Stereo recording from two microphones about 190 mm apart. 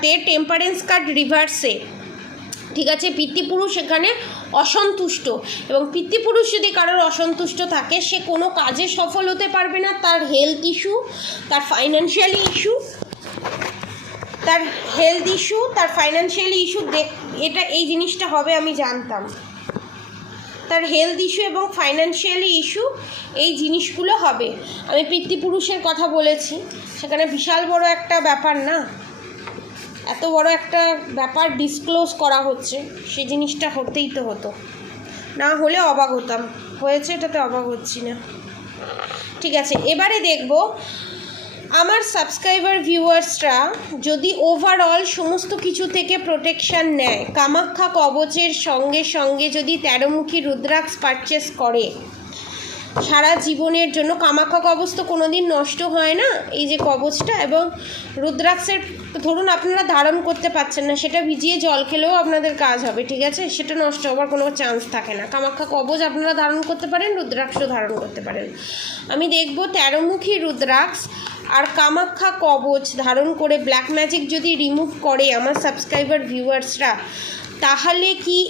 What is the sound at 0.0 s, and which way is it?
A woman's voice, 25° right (ahead or behind).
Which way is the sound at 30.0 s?
25° right (ahead or behind).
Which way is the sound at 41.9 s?
20° right (ahead or behind).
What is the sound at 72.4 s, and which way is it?
A woman's voice, 25° right (ahead or behind).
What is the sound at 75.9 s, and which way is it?
A woman's voice, 25° right (ahead or behind).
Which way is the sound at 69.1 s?
25° right (ahead or behind).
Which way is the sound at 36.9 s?
15° right (ahead or behind).